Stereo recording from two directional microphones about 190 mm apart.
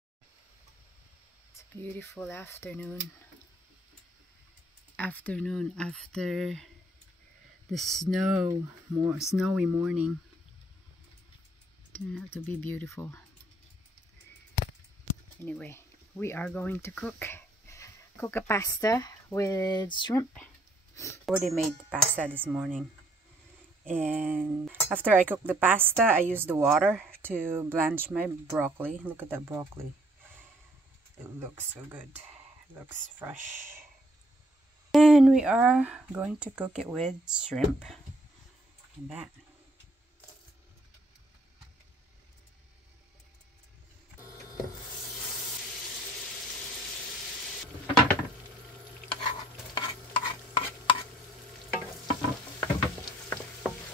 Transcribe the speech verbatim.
It's a beautiful afternoon. Afternoon after the snow, more snowy morning. Turned out to be beautiful. Anyway, we are going to cook cook a pasta with shrimp. Already made the pasta this morning, and after I cook the pasta, I use the water to blanch my broccoli. Look at that broccoli. It looks so good. It looks fresh. And we are going to cook it with shrimp and that.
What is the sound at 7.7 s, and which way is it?
Speech, centre (ahead or behind).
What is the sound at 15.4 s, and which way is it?
Speech, 10° left (ahead or behind).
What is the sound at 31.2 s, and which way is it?
Speech, 10° right (ahead or behind).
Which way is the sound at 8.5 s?
15° right (ahead or behind).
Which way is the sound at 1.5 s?
15° left (ahead or behind).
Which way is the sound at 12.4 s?
10° left (ahead or behind).